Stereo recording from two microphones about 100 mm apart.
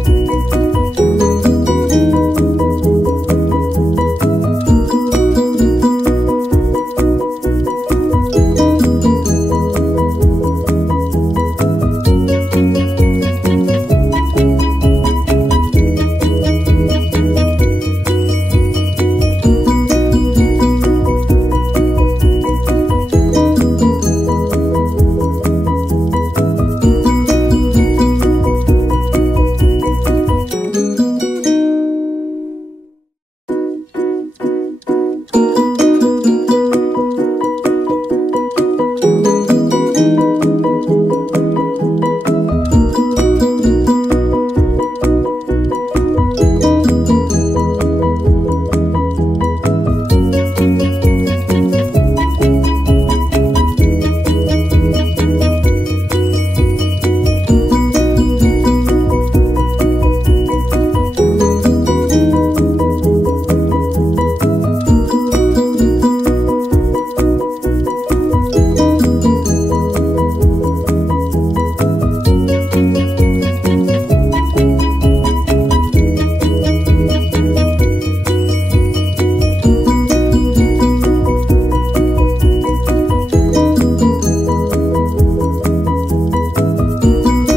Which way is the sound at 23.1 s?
Centre (ahead or behind).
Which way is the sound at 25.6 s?
Centre (ahead or behind).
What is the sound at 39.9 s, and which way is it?
Music, centre (ahead or behind).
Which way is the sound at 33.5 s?
15° left (ahead or behind).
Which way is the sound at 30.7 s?
5° right (ahead or behind).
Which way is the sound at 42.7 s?
5° right (ahead or behind).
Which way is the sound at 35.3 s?
5° right (ahead or behind).